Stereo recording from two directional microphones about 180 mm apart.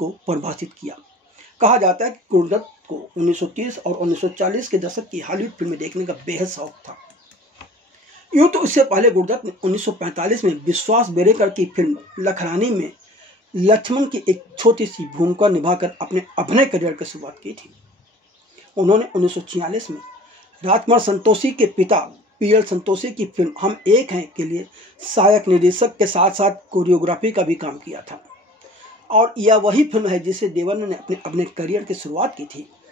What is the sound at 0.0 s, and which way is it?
Speech, 35° right (ahead or behind).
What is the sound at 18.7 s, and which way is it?
Speech, 25° right (ahead or behind).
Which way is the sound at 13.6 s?
30° right (ahead or behind).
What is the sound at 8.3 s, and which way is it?
Speech, 45° right (ahead or behind).